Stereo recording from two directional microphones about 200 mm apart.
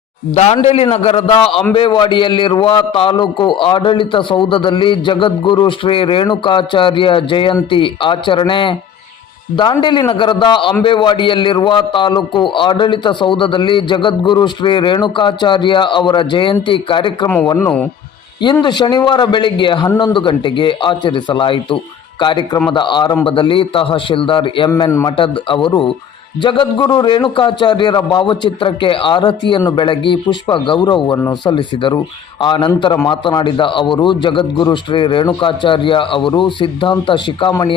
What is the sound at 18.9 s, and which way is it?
A man's voice, 20° left (ahead or behind).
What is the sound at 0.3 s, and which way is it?
A man's voice, 35° left (ahead or behind).